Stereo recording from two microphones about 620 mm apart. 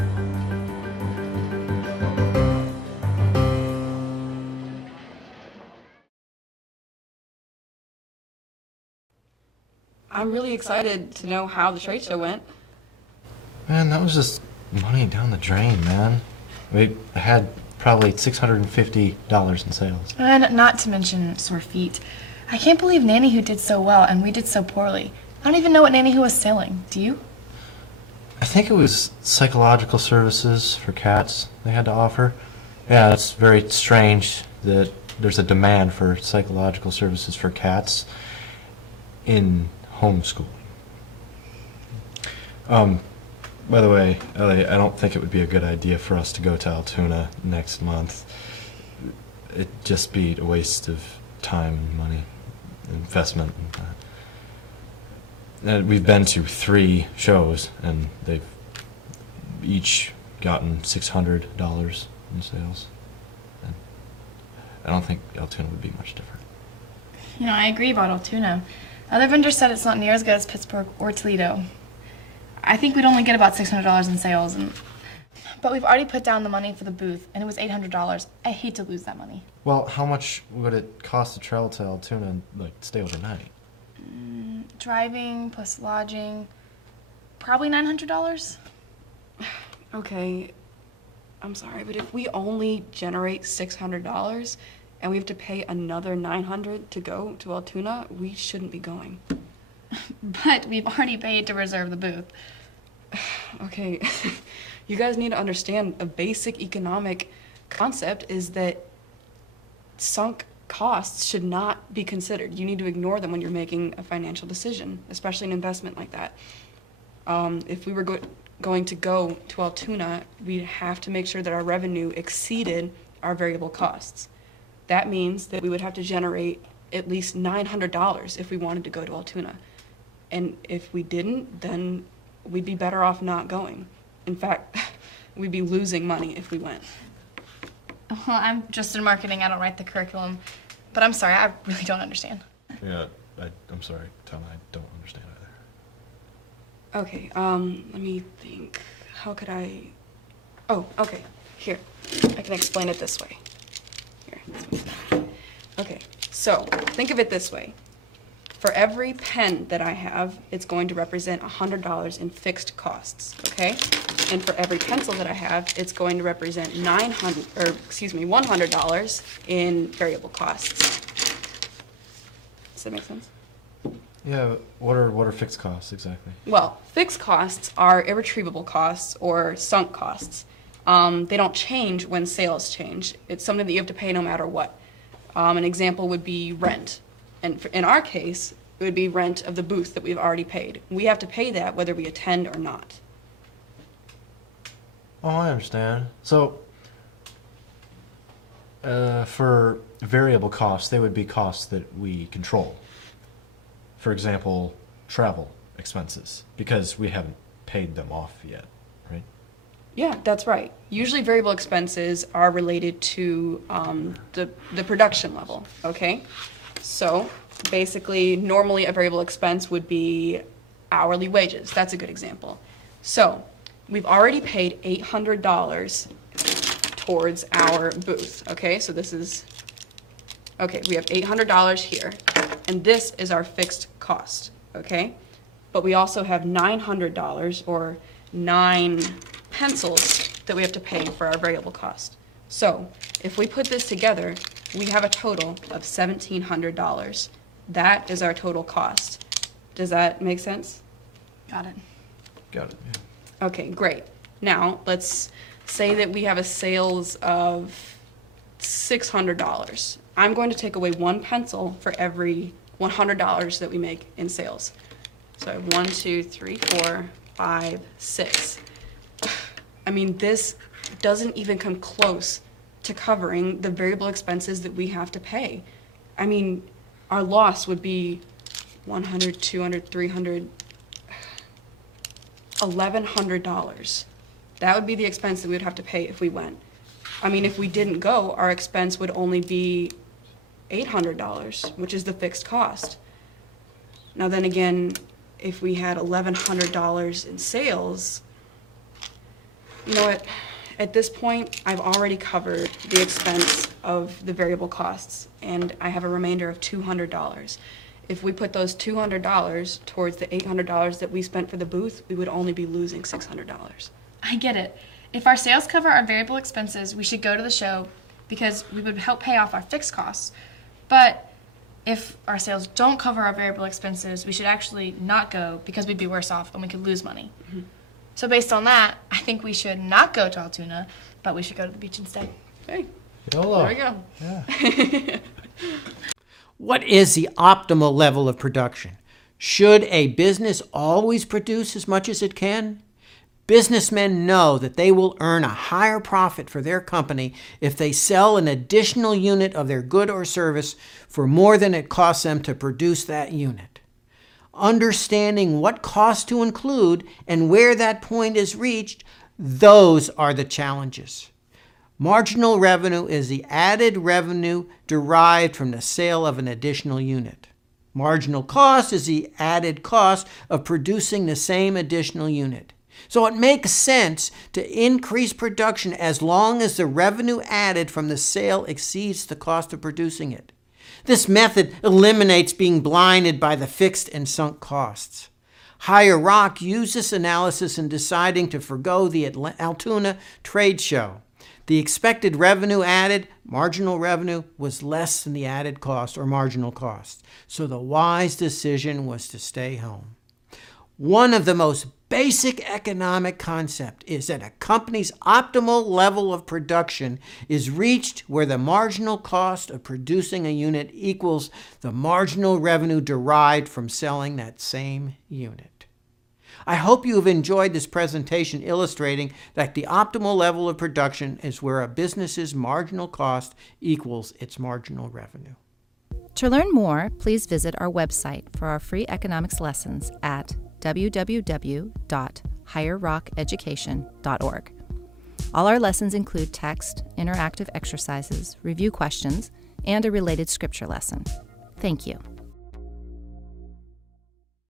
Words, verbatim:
I'm really excited to know how the trade show went. Man, that was just money down the drain, man. We had probably six hundred fifty dollars in sales. And not to mention sore feet. I can't believe Nanny Who did so well and we did so poorly. I don't even know what Nanny Who was selling. Do you? I think it was psychological services for cats they had to offer. Yeah, it's very strange that there's a demand for psychological services for cats in homeschooling. Um, by the way, Ellie, I don't think it would be a good idea for us to go to Altoona next month. It'd just be a waste of time and money, investment. And we've been to three shows, and they've each gotten six hundred dollars in sales. And I don't think Altoona would be much different. You know, I agree about Altoona. Other vendors said it's not near as good as Pittsburgh or Toledo. I think we'd only get about six hundred dollars in sales, and but we've already put down the money for the booth, and it was eight hundred dollars. I hate to lose that money. Well, how much would it cost to travel to Altoona and like stay overnight? Mm, driving plus lodging, probably nine hundred dollars. Okay, I'm sorry, but if we only generate six hundred dollars and we have to pay another nine hundred dollars to go to Altoona, we shouldn't be going. But we've already paid to reserve the booth. Okay, you guys need to understand a basic economic concept is that sunk costs should not be considered. You need to ignore them when you're making a financial decision, especially an investment like that. Um, if we were go going to go to Altoona, we'd have to make sure that our revenue exceeded our variable costs. That means that we would have to generate at least nine hundred dollars if we wanted to go to Altoona. And if we didn't, then we'd be better off not going. In fact, we'd be losing money if we went. Well, I'm just in marketing. I don't write the curriculum. But I'm sorry, I really don't understand. Yeah, I, I'm sorry, Tom, I don't understand either. Okay, um, let me think. How could I... Oh, okay, here. I can explain it this way. Here, this okay, so think of it this way. For every pen that I have, it's going to represent one hundred dollars in fixed costs, okay? And for every pencil that I have, it's going to represent nine hundred, or excuse me, one hundred dollars in variable costs. Does that make sense? Yeah, what are what are fixed costs exactly? Well, fixed costs are irretrievable costs or sunk costs. Um, they don't change when sales change. It's something that you have to pay no matter what. Um, an example would be rent. And for, in our case, it would be rent of the booth that we've already paid. We have to pay that whether we attend or not. Oh, I understand. So, uh, for variable costs, they would be costs that we control. For example, travel expenses, because we haven't paid them off yet, right? Yeah, that's right. Usually variable expenses are related to um, the, the production level, okay? So basically, normally a variable expense would be hourly wages. That's a good example. So we've already paid eight hundred dollars towards our booth, okay? So this is Okay, we have eight hundred dollars here, and this is our fixed cost, okay? But we also have nine hundred dollars, or nine pencils, that we have to pay for our variable cost. So if we put this together, we have a total of seventeen hundred dollars. That is our total cost. Does that make sense? Got it. Got it, yeah. Okay, great. Now, let's say that we have a sales of six hundred dollars. I'm going to take away one pencil for every one hundred dollars that we make in sales. So I have one, two, three, four, five, six. I mean, this doesn't even come close to covering the variable expenses that we have to pay. I mean, our loss would be one hundred, two hundred, three hundred, eleven hundred dollars. That would be the expense that we would have to pay if we went. I mean, if we didn't go, our expense would only be eight hundred dollars, which is the fixed cost. Now then again, if we had eleven hundred dollars in sales, you know what? At this point, I've already covered the expense of the variable costs, and I have a remainder of two hundred dollars. If we put those two hundred dollars towards the eight hundred dollars that we spent for the booth, we would only be losing six hundred dollars. I get it. If our sales cover our variable expenses, we should go to the show because we would help pay off our fixed costs. But if our sales don't cover our variable expenses, we should actually not go because we'd be worse off and we could lose money. Mm-hmm. So based on that, I think we should not go to Altoona, but we should go to the beach instead. Hey, YOLO. There we go. Yeah. What is the optimal level of production? Should a business always produce as much as it can? Businessmen know that they will earn a higher profit for their company if they sell an additional unit of their good or service for more than it costs them to produce that unit. Understanding what costs to include and where that point is reached, those are the challenges. Marginal revenue is the added revenue derived from the sale of an additional unit. Marginal cost is the added cost of producing the same additional unit. So it makes sense to increase production as long as the revenue added from the sale exceeds the cost of producing it. This method eliminates being blinded by the fixed and sunk costs. Higher Rock used this analysis in deciding to forgo the Altoona trade show. The expected revenue added, marginal revenue, was less than the added cost or marginal cost. So the wise decision was to stay home. One of the most basic economic concepts is that a company's optimal level of production is reached where the marginal cost of producing a unit equals the marginal revenue derived from selling that same unit. I hope you have enjoyed this presentation illustrating that the optimal level of production is where a business's marginal cost equals its marginal revenue. To learn more, please visit our website for our free economics lessons at w w w dot higher rock education dot org. All our lessons include text, interactive exercises, review questions, and a related scripture lesson. Thank you.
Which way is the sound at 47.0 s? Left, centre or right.
Left.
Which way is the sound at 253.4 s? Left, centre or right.
Centre.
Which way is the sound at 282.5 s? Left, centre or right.
Centre.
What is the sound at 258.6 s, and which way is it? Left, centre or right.
Speech, centre.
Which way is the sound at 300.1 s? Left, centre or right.
Centre.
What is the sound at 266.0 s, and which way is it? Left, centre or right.
Speech, right.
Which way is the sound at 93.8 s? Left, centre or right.
Centre.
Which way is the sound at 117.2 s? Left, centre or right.
Centre.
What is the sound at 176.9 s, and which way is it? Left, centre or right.
Speech, centre.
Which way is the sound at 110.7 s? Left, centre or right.
Centre.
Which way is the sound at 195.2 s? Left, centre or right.
Left.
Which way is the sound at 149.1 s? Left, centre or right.
Centre.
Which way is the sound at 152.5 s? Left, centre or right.
Centre.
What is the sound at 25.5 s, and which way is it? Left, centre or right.
A woman's voice, right.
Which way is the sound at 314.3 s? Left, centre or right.
Centre.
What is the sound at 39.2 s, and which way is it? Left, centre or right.
Speech, left.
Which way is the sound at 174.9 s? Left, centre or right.
Left.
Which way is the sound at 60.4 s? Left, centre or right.
Left.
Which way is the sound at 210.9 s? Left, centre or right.
Centre.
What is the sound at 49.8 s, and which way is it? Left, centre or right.
Speech, left.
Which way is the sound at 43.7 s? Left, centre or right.
Left.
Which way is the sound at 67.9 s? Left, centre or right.
Right.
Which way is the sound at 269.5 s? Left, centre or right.
Centre.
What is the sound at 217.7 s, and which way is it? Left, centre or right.
Speech, centre.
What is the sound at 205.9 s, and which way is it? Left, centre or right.
Speech, left.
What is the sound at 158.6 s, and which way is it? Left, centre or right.
Speech, centre.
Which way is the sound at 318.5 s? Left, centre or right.
Right.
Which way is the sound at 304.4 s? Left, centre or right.
Centre.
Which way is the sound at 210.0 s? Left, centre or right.
Centre.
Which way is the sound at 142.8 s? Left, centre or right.
Left.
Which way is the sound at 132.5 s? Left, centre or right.
Centre.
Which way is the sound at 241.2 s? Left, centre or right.
Centre.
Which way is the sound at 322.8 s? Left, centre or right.
Right.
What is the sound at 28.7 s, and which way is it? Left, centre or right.
Speech, left.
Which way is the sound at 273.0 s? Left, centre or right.
Centre.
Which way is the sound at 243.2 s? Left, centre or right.
Centre.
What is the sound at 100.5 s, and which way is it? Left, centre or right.
Speech, centre.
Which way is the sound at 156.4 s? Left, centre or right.
Centre.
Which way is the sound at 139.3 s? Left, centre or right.
Right.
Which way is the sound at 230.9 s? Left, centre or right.
Centre.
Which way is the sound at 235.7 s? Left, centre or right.
Centre.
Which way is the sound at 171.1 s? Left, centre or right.
Centre.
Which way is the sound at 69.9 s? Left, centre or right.
Right.